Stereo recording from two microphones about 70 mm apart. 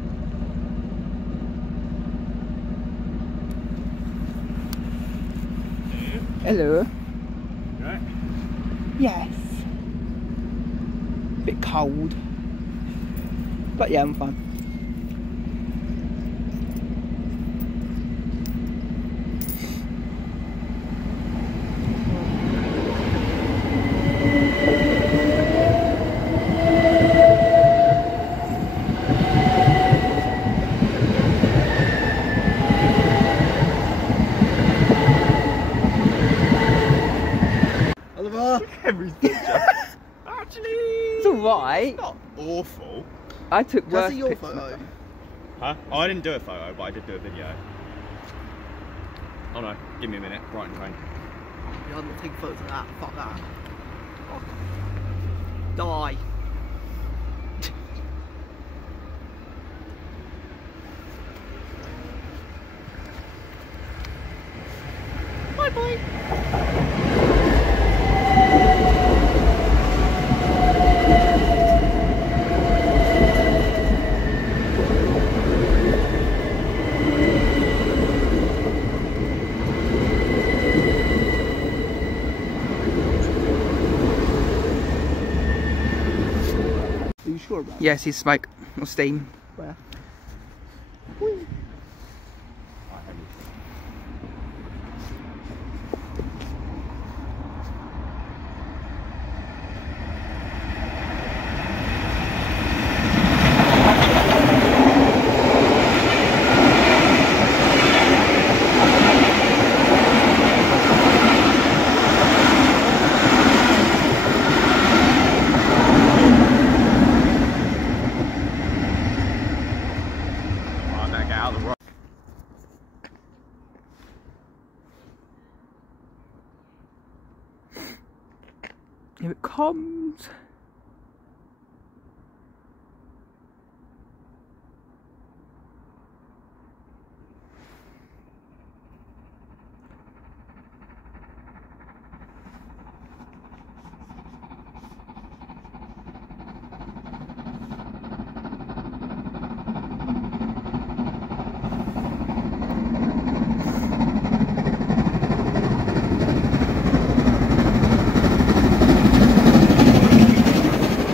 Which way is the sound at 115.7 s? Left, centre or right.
Centre.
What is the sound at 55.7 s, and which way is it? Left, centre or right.
Speech, centre.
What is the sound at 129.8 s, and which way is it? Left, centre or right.
Speech, right.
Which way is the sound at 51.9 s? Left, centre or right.
Centre.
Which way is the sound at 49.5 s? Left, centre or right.
Centre.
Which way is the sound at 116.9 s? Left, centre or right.
Centre.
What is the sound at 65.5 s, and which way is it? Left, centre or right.
Vehicle, centre.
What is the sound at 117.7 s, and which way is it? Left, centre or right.
Vehicle, right.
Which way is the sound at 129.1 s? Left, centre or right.
Centre.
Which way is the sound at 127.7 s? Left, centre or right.
Right.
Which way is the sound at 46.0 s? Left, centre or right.
Centre.